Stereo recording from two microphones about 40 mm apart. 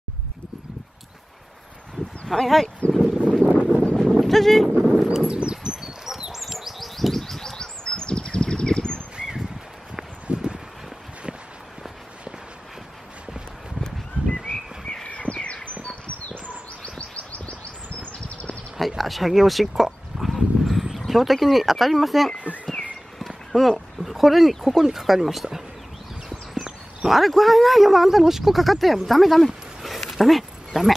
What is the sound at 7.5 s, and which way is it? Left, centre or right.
Bird, left.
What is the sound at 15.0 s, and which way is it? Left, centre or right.
Bird, left.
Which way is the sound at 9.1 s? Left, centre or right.
Centre.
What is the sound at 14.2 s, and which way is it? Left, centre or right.
Bird, right.